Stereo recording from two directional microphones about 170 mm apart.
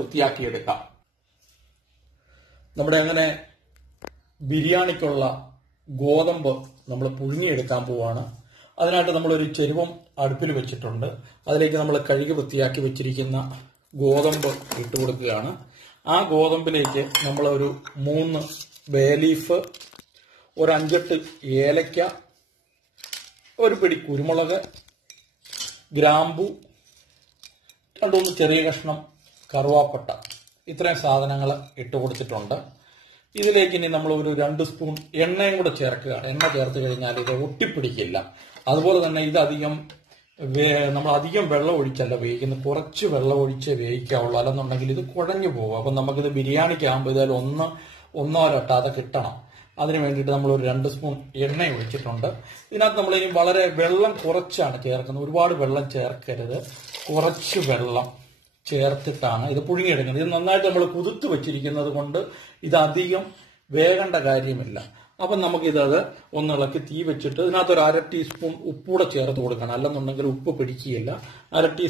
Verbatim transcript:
വൃത്തിയാക്കിയെടുക്കാം. നമ്മുടെ അങ്ങനെ ബിരിയാണിക്കുള്ള ഗോതമ്പ് നമ്മൾ പുഴുങ്ങിയെടുക്കാൻ പോവാണ്. അതിനായിട്ട് നമ്മളൊരു ചെരുവം അടുപ്പിൽ വെച്ചിട്ടുണ്ട്. അതിലേക്ക് നമ്മൾ കഴുകി വൃത്തിയാക്കി വെച്ചിരിക്കുന്ന ഗോതമ്പ് ഇട്ട് കൊടുക്കുകയാണ്. ആ ഗോതമ്പിലേക്ക് നമ്മളൊരു മൂന്ന് ബേ ലീഫ്, ഒരു അഞ്ചെട്ട് ഏലക്ക, ഒരു പിടി കുരുമുളക്, ഗ്രാമ്പു, രണ്ടുമൂന്ന് ചെറിയ കഷ്ണം കറുവാപ്പട്ട, ഇത്രയും സാധനങ്ങൾ ഇട്ട് കൊടുത്തിട്ടുണ്ട്. ഇതിലേക്ക് ഇനി നമ്മൾ ഒരു രണ്ട് സ്പൂൺ എണ്ണയും കൂടെ ചേർക്കുകയാണ്. എണ്ണ ചേർത്ത് കഴിഞ്ഞാൽ ഇത് ഒട്ടിപ്പിടിക്കില്ല. അതുപോലെ തന്നെ ഇതധികം നമ്മൾ അധികം വെള്ളം ഒഴിച്ചല്ല വേവിക്കുന്നത്, കുറച്ച് വെള്ളം ഒഴിച്ച് വേവിക്കാവുള്ളൂ. അല്ലെന്നുണ്ടെങ്കിൽ ഇത് കുഴഞ്ഞു പോകും. അപ്പം നമുക്കിത് ബിരിയാണിക്കാകുമ്പോൾ ഇതായാലും ഒന്ന് ഒന്നോ രട്ടാതെ കിട്ടണം. അതിന് വേണ്ടിയിട്ട് നമ്മൾ ഒരു രണ്ട് സ്പൂൺ എണ്ണ ഒഴിച്ചിട്ടുണ്ട്. ഇതിനകത്ത് നമ്മൾ ഇനി വളരെ വെള്ളം കുറച്ചാണ് ചേർക്കുന്നത്. ഒരുപാട് വെള്ളം ചേർക്കരുത്, കുറച്ച് വെള്ളം ചേർത്തിട്ടാണ് ഇത് പുഴുങ്ങിയെടുക്കുന്നത്. ഇത് നന്നായിട്ട് നമ്മൾ കുതിർത്ത് വെച്ചിരിക്കുന്നത് കൊണ്ട് ഇതധികം വേകേണ്ട കാര്യമില്ല. അപ്പം നമുക്കിതത് ഒന്ന് ഇളക്കി തീ വെച്ചിട്ട് ഇതിനകത്ത് ഒരു അര ടീസ്പൂൺ ഉപ്പൂടെ ചേർത്ത് കൊടുക്കണം. അല്ലെന്നുണ്ടെങ്കിൽ ഉപ്പ് പിടിക്കുകയില്ല. അര ടീ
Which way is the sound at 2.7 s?
30° right (ahead or behind).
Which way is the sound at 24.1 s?
30° right (ahead or behind).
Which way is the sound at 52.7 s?
35° right (ahead or behind).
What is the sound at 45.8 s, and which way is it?
A man's voice, 30° right (ahead or behind).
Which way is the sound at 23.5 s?
35° right (ahead or behind).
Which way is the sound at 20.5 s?
35° right (ahead or behind).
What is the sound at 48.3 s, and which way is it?
A man's voice, 35° right (ahead or behind).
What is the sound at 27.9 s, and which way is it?
A man's voice, 30° right (ahead or behind).